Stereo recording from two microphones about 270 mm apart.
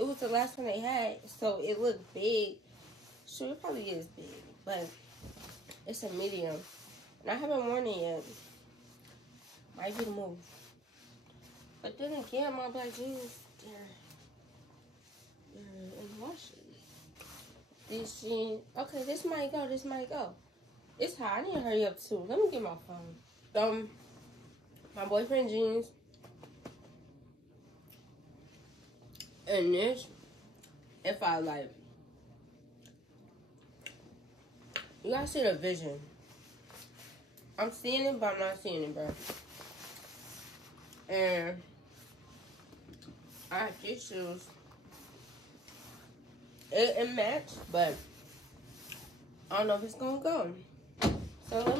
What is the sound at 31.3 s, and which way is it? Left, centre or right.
A woman's voice, centre.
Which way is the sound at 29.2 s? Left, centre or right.
Centre.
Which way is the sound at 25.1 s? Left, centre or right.
Centre.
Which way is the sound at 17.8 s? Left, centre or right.
Centre.